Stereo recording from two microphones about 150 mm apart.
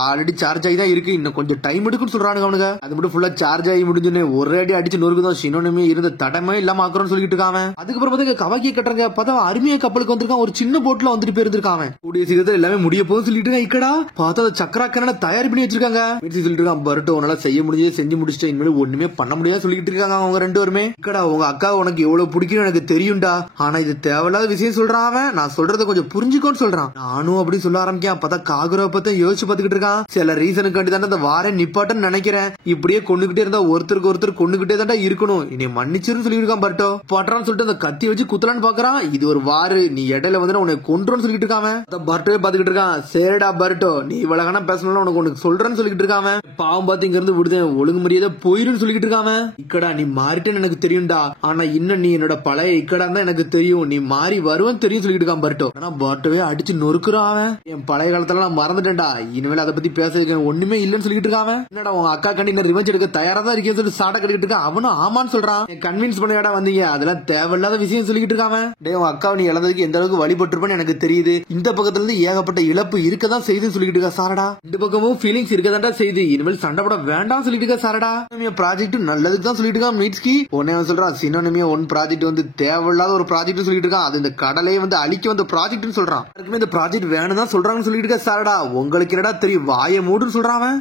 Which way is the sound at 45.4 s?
30° left (ahead or behind).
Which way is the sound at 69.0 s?
25° left (ahead or behind).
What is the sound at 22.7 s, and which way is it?
A man's voice, 25° left (ahead or behind).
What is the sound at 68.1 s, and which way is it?
Speech, 40° left (ahead or behind).